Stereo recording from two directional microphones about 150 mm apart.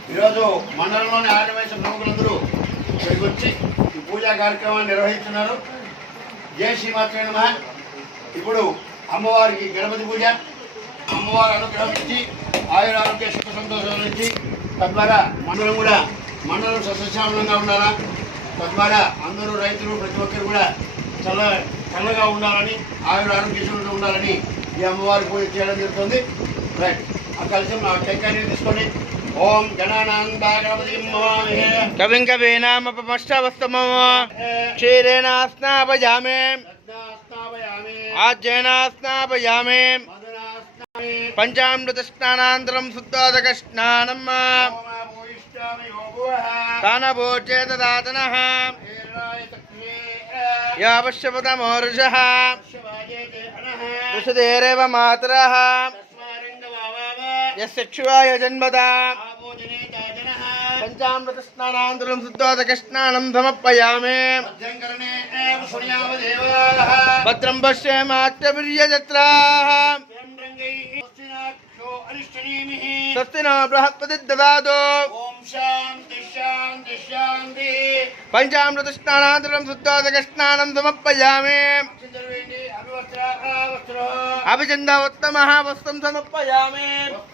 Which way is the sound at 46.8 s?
10° left (ahead or behind).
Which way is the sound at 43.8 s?
Centre (ahead or behind).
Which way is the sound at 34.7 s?
15° left (ahead or behind).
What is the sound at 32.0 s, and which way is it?
A man's voice, centre (ahead or behind).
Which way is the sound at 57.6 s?
10° right (ahead or behind).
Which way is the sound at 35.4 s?
Centre (ahead or behind).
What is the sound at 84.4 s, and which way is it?
A man's voice, 5° right (ahead or behind).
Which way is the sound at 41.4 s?
Centre (ahead or behind).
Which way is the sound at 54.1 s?
10° right (ahead or behind).